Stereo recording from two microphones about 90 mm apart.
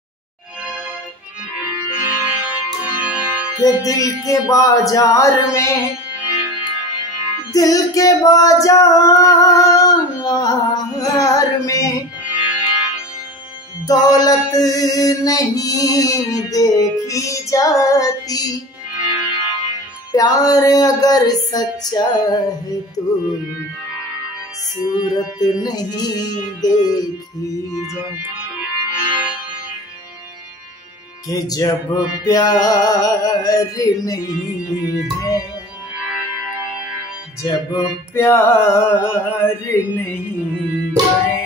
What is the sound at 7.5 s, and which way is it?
Singing, 40° left (ahead or behind).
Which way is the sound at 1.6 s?
15° right (ahead or behind).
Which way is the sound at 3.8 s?
40° left (ahead or behind).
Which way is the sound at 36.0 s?
10° right (ahead or behind).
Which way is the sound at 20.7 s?
45° left (ahead or behind).